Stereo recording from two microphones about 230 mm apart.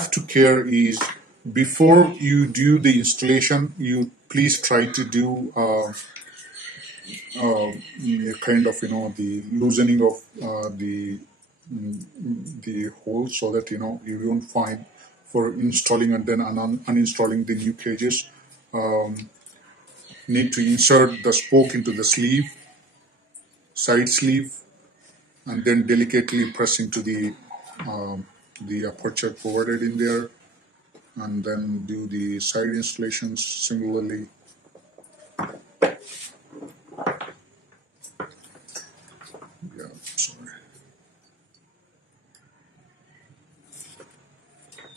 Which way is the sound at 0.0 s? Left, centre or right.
Right.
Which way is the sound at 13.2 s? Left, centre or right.
Right.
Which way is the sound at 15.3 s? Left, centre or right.
Right.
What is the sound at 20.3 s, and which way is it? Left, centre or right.
Speech, right.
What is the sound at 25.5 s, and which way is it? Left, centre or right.
Speech, right.